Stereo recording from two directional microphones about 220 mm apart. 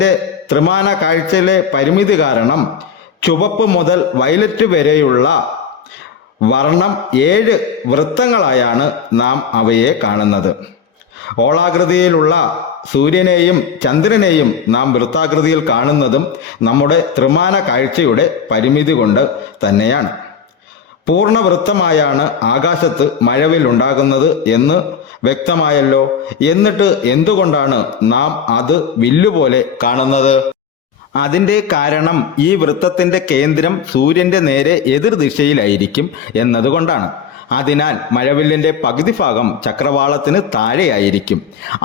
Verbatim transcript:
ത്രിമാന കാഴ്ചയിലെ പരിമിതി കാരണം ചുവപ്പ് മുതൽ വയലറ്റ് വരെയുള്ള വർണ്ണം ഏഴ് വൃത്തങ്ങളായാണ് നാം അവയെ കാണുന്നത്. ഓളാകൃതിയിലുള്ള സൂര്യനെയും ചന്ദ്രനെയും നാം വൃത്താകൃതിയിൽ കാണുന്നതും നമ്മുടെ ത്രിമാന കാഴ്ചയുടെ പരിമിതി കൊണ്ട് തന്നെയാണ്. പൂർണ്ണവൃത്തമായാണ് ആകാശത്ത് മഴവില്ലുണ്ടാകുന്നത് എന്ന് വ്യക്തമായല്ലോ. എന്നിട്ട് എന്തുകൊണ്ടാണ് നാം അത് വില്ലുപോലെ കാണുന്നത്? അതിൻ്റെ കാരണം ഈ വൃത്തത്തിൻ്റെ കേന്ദ്രം സൂര്യൻ്റെ നേരെ എതിർദിശയിലായിരിക്കും എന്നതുകൊണ്ടാണ്. അതിനാൽ മഴവില്ലിൻ്റെ പകുതി ഭാഗം ചക്രവാളത്തിന് താഴെയായിരിക്കും.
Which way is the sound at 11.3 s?
55° left (ahead or behind).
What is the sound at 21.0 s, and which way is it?
A man's voice, 55° left (ahead or behind).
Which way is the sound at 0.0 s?
50° left (ahead or behind).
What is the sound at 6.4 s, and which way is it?
A man's voice, 55° left (ahead or behind).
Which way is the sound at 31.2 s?
45° left (ahead or behind).